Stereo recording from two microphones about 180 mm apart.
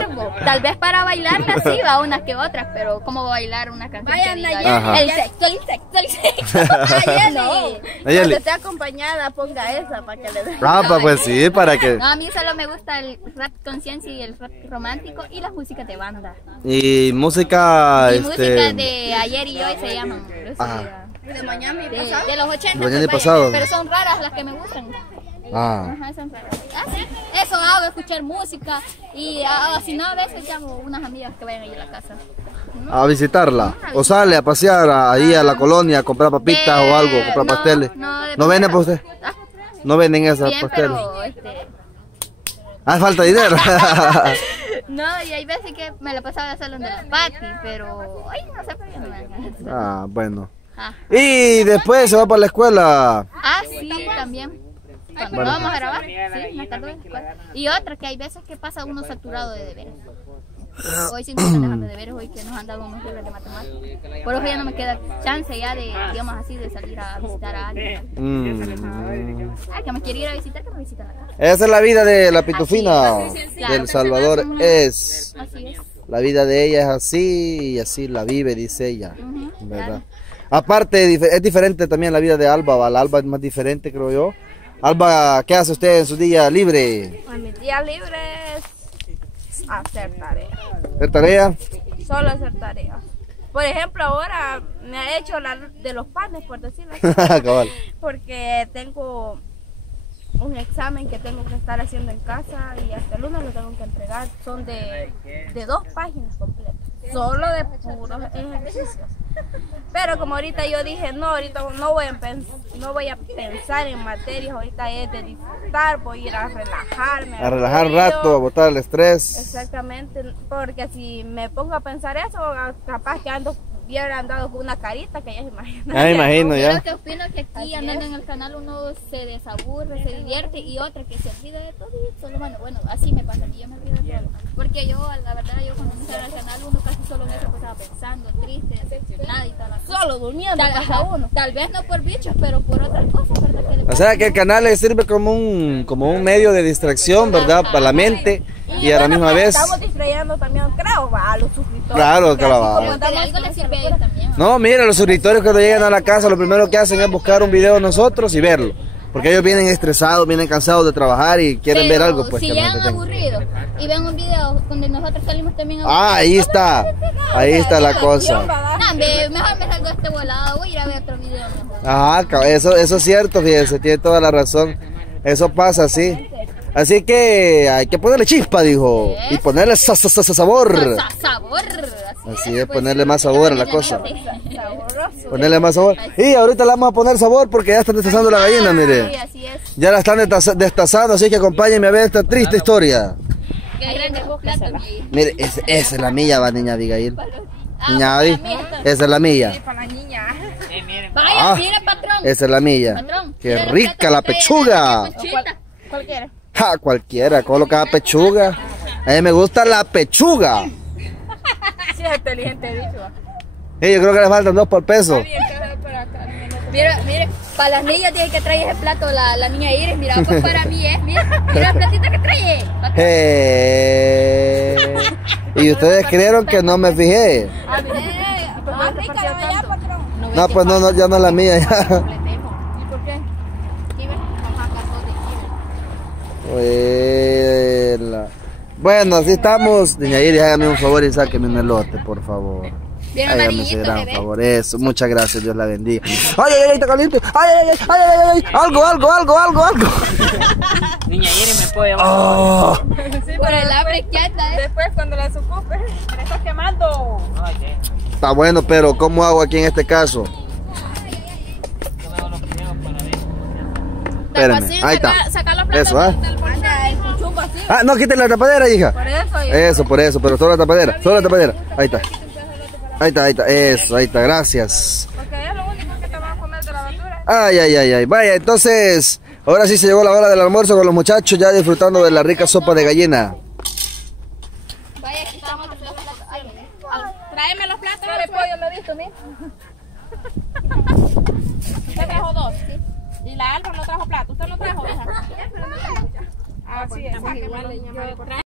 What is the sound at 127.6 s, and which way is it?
A woman's voice, 40° left (ahead or behind).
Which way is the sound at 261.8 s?
55° left (ahead or behind).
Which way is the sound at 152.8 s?
35° left (ahead or behind).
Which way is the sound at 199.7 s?
50° right (ahead or behind).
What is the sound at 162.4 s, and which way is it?
Speech, 30° left (ahead or behind).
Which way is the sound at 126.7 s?
55° left (ahead or behind).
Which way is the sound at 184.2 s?
30° right (ahead or behind).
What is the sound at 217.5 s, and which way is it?
A woman's voice, 15° right (ahead or behind).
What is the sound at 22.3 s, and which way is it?
A woman's voice, 35° left (ahead or behind).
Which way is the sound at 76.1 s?
Centre (ahead or behind).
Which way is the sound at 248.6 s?
5° left (ahead or behind).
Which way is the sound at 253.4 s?
50° right (ahead or behind).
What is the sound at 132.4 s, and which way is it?
Speech, 25° left (ahead or behind).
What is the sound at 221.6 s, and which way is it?
Speech, 65° right (ahead or behind).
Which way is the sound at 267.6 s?
15° right (ahead or behind).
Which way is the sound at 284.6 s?
50° right (ahead or behind).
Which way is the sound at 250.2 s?
40° left (ahead or behind).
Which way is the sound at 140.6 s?
30° left (ahead or behind).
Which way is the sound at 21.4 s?
60° right (ahead or behind).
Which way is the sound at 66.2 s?
5° left (ahead or behind).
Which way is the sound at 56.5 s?
5° left (ahead or behind).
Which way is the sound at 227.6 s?
20° right (ahead or behind).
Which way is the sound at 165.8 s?
5° left (ahead or behind).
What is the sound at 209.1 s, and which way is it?
Speech, centre (ahead or behind).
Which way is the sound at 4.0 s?
65° right (ahead or behind).